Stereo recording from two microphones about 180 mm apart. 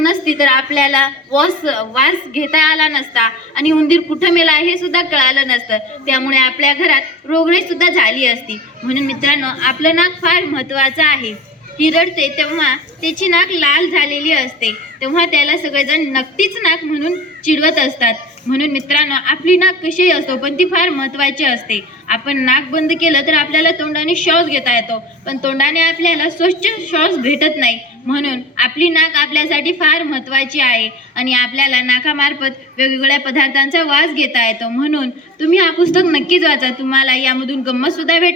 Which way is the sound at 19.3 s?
45° left (ahead or behind).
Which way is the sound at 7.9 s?
45° left (ahead or behind).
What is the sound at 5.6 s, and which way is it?
A woman's voice, 45° left (ahead or behind).